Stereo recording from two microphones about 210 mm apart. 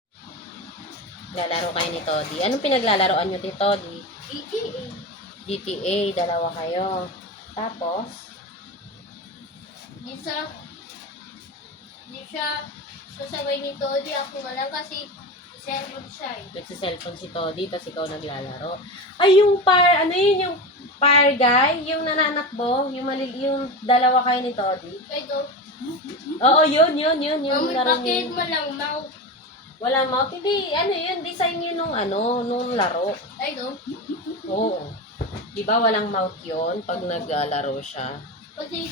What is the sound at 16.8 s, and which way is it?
A child's voice, 25° left (ahead or behind).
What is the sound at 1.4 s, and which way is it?
Speech, 25° left (ahead or behind).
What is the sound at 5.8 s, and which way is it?
Speech, 30° left (ahead or behind).